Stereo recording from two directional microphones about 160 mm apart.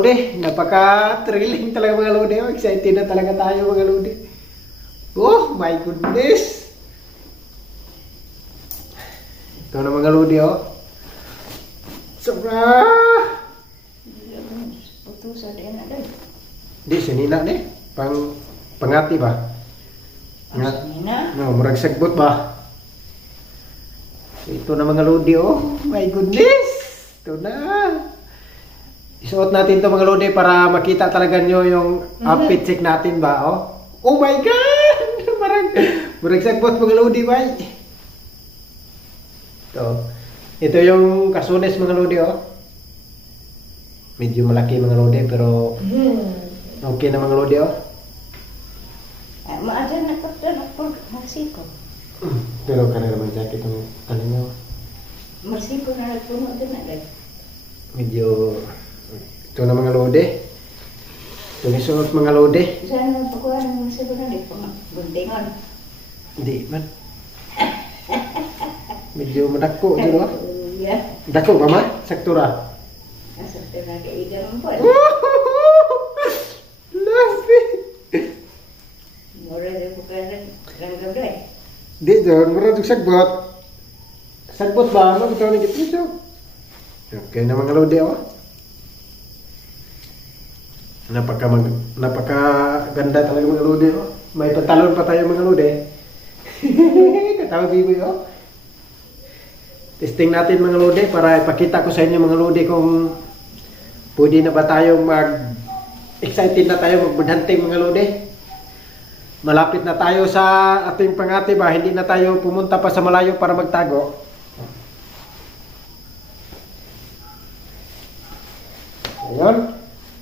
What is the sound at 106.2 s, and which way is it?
Speech, 10° left (ahead or behind).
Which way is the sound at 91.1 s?
Centre (ahead or behind).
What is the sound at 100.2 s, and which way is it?
Speech, centre (ahead or behind).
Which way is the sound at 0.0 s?
Centre (ahead or behind).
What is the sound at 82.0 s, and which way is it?
Speech, centre (ahead or behind).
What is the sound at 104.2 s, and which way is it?
Speech, centre (ahead or behind).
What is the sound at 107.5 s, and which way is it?
Speech, 10° left (ahead or behind).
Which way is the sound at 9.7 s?
Centre (ahead or behind).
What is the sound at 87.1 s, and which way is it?
Speech, centre (ahead or behind).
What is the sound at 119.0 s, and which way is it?
Finger snapping, 25° left (ahead or behind).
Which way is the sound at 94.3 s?
Centre (ahead or behind).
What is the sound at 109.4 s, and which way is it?
Speech, 5° left (ahead or behind).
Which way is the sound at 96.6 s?
5° right (ahead or behind).